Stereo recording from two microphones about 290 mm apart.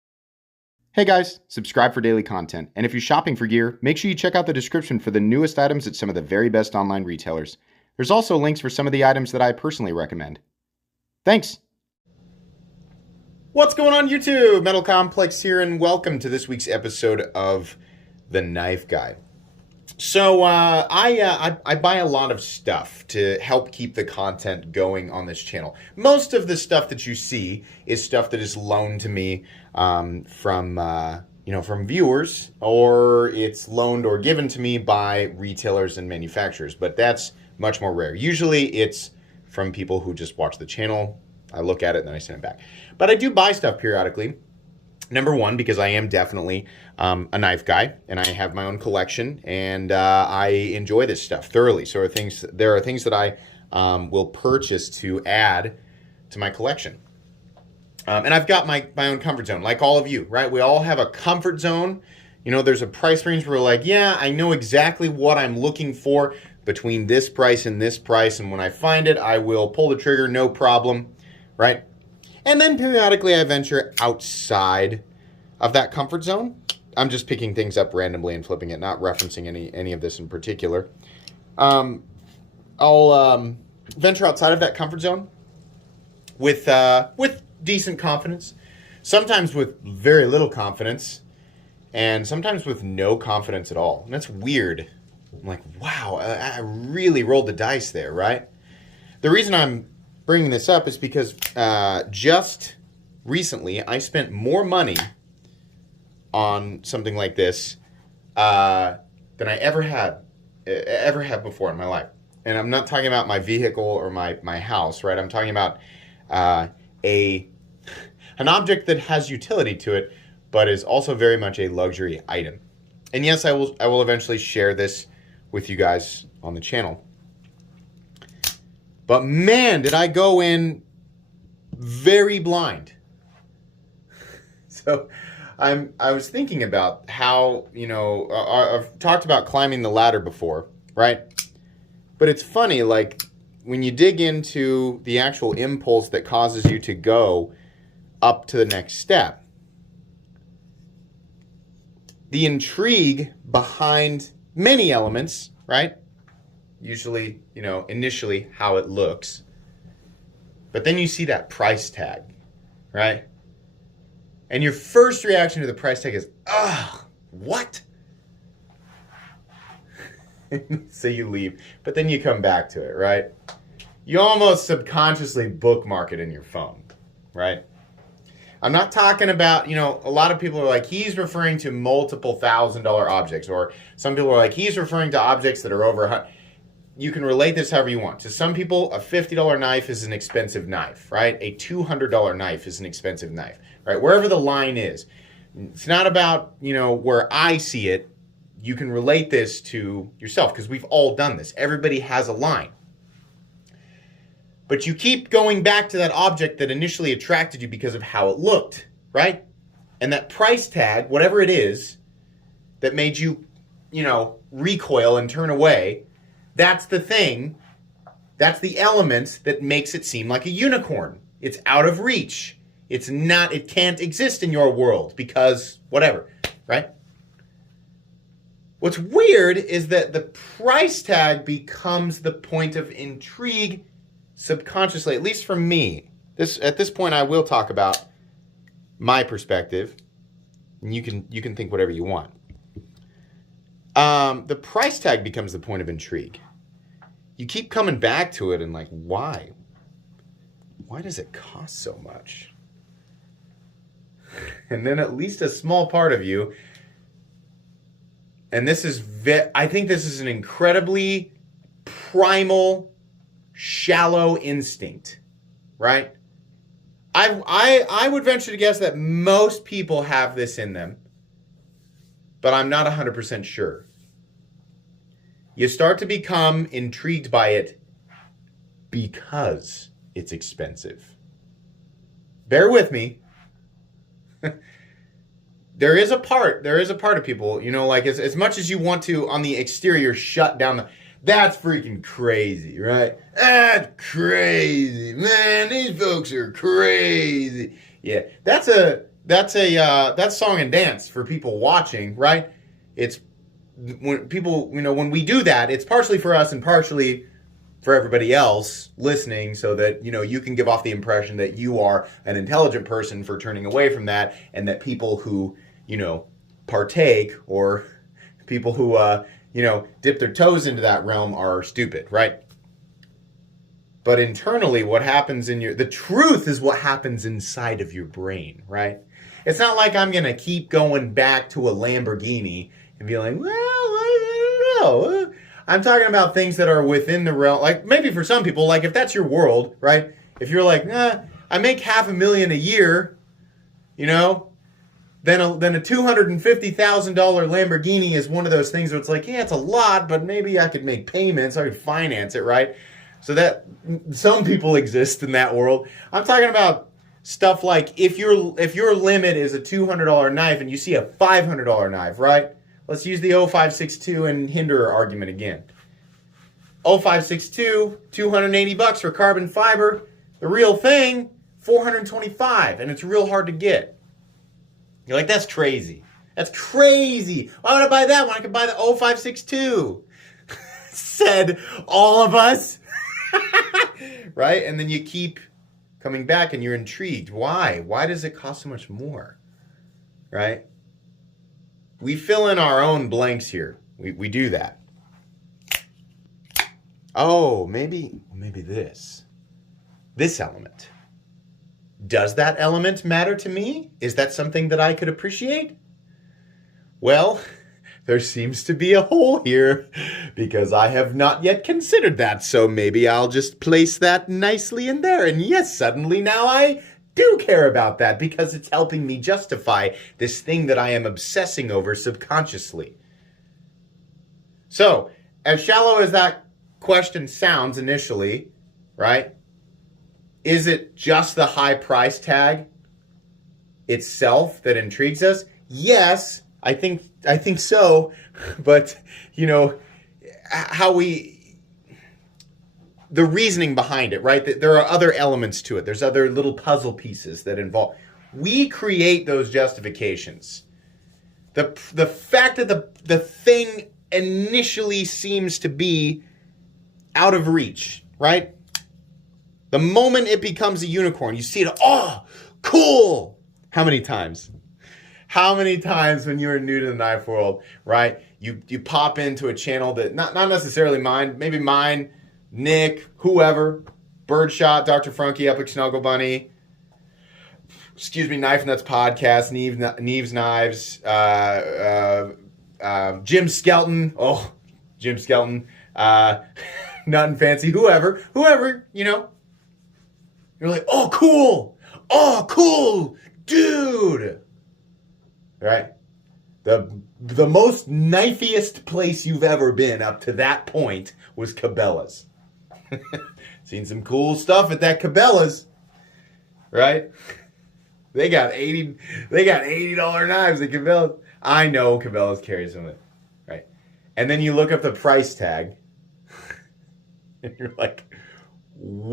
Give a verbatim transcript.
Hey guys, subscribe for daily content. And if you're shopping for gear, make sure you check out the description for the newest items at some of the very best online retailers. There's also links for some of the items that I personally recommend. Thanks! What's going on YouTube? Metal Complex here, and welcome to this week's episode of The Knife Guy. So uh, I, uh, I I buy a lot of stuff to help keep the content going on this channel. Most of the stuff that you see is stuff that is loaned to me um, from uh, you know from viewers, or it's loaned or given to me by retailers and manufacturers. But that's much more rare. Usually it's from people who just watch the channel. I look at it and then I send it back. But I do buy stuff periodically. Number one, because I am definitely um, a knife guy, and I have my own collection, and uh, I enjoy this stuff thoroughly. So are things, there are things that I um, will purchase to add to my collection. Um, and I've got my, my own comfort zone, like all of you, right? We all have a comfort zone. You know, there's a price range where we're like, yeah, I know exactly what I'm looking for between this price and this price, and when I find it, I will pull the trigger, no problem, right? And then periodically I venture outside of that comfort zone. I'm just picking things up randomly and flipping it, not referencing any any of this in particular. Um, I'll um, venture outside of that comfort zone with uh, with decent confidence, sometimes with very little confidence, and sometimes with no confidence at all. And that's weird. I'm like, wow, I, I really rolled the dice there, right? The reason I'm bringing this up is because uh, just recently I spent more money on something like this uh, than I ever had ever had before in my life. And I'm not talking about my vehicle or my, my house, right? I'm talking about uh, a an object that has utility to it, but is also very much a luxury item. And yes, I will I will eventually share this with you guys on the channel. But man, did I go in very blind. So I'm, I was thinking about how, you know, I, I've talked about climbing the ladder before, right? But it's funny, like, when you dig into the actual impulse that causes you to go up to the next step, the intrigue behind many elements, right? Usually, you know, initially how it looks. But then you see that price tag, right? And your first reaction to the price tag is, ah, what? So you leave, but then you come back to it, right? You almost subconsciously bookmark it in your phone, right? I'm not talking about, you know, a lot of people are like, he's referring to multiple thousand dollar objects, or some people are like, he's referring to objects that are over a hundred. You can relate this however you want. To some people, a fifty dollar knife is an expensive knife, right? A two hundred dollar knife is an expensive knife, right? Wherever the line is. It's not about, you know, where I see it. You can relate this to yourself, because we've all done this. Everybody has a line. But you keep going back to that object that initially attracted you because of how it looked, right? And that price tag, whatever it is, that made you, you know, recoil and turn away, that's the thing, that's the element that makes it seem like a unicorn. It's out of reach. It's not, it can't exist in your world because whatever, right? What's weird is that the price tag becomes the point of intrigue subconsciously, at least for me. This at this point I will talk about my perspective, and you can you can think whatever you want. Um, the price tag becomes the point of intrigue. You keep coming back to it and like, why? Why does it cost so much? And then at least a small part of you, and this is, ve- I think this is an incredibly primal, shallow instinct, right? I, I, I would venture to guess that most people have this in them. but I'm not one hundred percent sure. You start to become intrigued by it because it's expensive. Bear with me. There is a part, there is a part of people, you know, like as, as much as you want to on the exterior shut down the, that's freaking crazy, right? That's crazy, man. These folks are crazy. Yeah, that's a, that's a, uh, that's song and dance for people watching, right? It's when people, you know, when we do that, it's partially for us and partially for everybody else listening, so that, you know, you can give off the impression that you are an intelligent person for turning away from that, and that people who, you know, partake, or people who, uh, you know, dip their toes into that realm are stupid, right? But internally, what happens in your, the truth is what happens inside of your brain, right? It's not like I'm going to keep going back to a Lamborghini and be like, well, I don't know. I'm talking about things that are within the realm. Like, maybe for some people, like if that's your world, right? If you're like, nah, I make half a million a year, you know, then a, then a two hundred fifty thousand dollars Lamborghini is one of those things where it's like, yeah, it's a lot, but maybe I could make payments, I could finance it, right? So that, some people exist in that world. I'm talking about stuff like if your if your limit is a two hundred dollars knife and you see a five hundred dollars knife, right? Let's use the oh five six two and Hinderer argument again. oh five six two, two hundred eighty bucks for carbon fiber. The real thing, four hundred twenty-five, and it's real hard to get. You're like, that's crazy. That's crazy. Why would I buy that when I could buy the oh five six two? Said all of us. Right? And then you keep coming back and you're intrigued. Why? Why does it cost so much more? Right? We fill in our own blanks here. We we do that. Oh, maybe maybe this. This element. Does that element matter to me? Is that something that I could appreciate? Well, there seems to be a hole here because I have not yet considered that. So maybe I'll just place that nicely in there. And yes, suddenly now I do care about that because it's helping me justify this thing that I am obsessing over subconsciously. So, as shallow as that question sounds initially, right? Is it just the high price tag itself that intrigues us? Yes, I think I think so. But, you know, how we, the reasoning behind it, right? There are other elements to it. There's other little puzzle pieces that involve. We create those justifications. The the fact that the the thing initially seems to be out of reach, right? The moment it becomes a unicorn, you see it, oh, cool. How many times? How many times when you were new to the knife world, right? You you pop into a channel that, not, not necessarily mine, maybe mine, Nick, whoever, Birdshot, Doctor Frunky, Epic Snuggle Bunny, excuse me, Knife Nuts Podcast, Neve, Neve's Knives, uh, uh, uh, Jim Skelton, oh, Jim Skelton, uh, Nothing Fancy, whoever, whoever, you know. You're like, oh, cool. Oh, cool. Dude. Right? The the most knifiest place you've ever been up to that point was Cabela's. Seen some cool stuff at that Cabela's. Right? They got eighty they got eighty dollars knives at Cabela's. I know Cabela's carries some of it. Right? And then you look up the price tag. And you're like,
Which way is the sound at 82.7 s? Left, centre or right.
Centre.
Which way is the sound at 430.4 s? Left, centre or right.
Centre.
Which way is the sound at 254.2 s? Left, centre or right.
Centre.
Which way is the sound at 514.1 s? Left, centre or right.
Centre.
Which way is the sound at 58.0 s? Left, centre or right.
Centre.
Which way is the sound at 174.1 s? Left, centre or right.
Centre.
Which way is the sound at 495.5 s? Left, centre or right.
Centre.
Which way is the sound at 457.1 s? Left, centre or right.
Centre.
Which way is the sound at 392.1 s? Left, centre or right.
Centre.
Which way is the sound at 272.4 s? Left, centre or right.
Centre.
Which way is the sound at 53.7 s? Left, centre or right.
Right.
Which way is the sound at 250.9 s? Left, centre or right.
Centre.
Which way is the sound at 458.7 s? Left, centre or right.
Centre.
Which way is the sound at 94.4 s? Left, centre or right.
Centre.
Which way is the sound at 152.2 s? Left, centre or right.
Centre.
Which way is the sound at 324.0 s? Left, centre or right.
Centre.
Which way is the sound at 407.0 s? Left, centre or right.
Centre.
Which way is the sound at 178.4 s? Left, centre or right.
Centre.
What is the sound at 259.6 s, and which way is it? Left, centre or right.
A man's voice, centre.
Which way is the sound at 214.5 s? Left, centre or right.
Centre.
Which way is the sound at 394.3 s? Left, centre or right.
Centre.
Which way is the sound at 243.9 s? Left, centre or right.
Centre.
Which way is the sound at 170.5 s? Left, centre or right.
Centre.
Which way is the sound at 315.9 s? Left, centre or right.
Centre.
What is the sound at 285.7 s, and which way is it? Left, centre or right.
Speech, centre.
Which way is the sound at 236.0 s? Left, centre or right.
Centre.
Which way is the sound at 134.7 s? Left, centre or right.
Centre.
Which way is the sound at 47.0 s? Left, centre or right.
Centre.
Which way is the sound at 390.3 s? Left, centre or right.
Centre.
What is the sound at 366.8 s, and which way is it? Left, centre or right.
Speech, centre.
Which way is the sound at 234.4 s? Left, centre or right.
Centre.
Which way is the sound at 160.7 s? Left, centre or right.
Centre.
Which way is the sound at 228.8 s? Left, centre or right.
Centre.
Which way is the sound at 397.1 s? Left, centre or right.
Centre.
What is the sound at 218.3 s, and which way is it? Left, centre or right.
Speech, centre.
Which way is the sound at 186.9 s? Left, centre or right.
Centre.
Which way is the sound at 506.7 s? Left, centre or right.
Centre.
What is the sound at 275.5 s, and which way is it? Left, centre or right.
A man's voice, centre.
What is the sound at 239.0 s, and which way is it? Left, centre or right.
Speech, centre.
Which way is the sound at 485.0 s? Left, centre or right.
Centre.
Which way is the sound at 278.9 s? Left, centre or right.
Centre.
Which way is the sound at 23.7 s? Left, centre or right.
Centre.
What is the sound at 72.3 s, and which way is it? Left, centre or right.
Speech, centre.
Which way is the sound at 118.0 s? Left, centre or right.
Centre.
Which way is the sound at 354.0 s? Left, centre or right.
Centre.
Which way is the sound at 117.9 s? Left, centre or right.
Centre.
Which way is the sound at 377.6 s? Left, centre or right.
Centre.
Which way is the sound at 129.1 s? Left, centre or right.
Centre.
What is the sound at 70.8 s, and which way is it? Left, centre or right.
Speech, centre.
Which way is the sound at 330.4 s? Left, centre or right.
Centre.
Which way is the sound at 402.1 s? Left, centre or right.
Centre.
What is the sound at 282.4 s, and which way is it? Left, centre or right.
Speech, centre.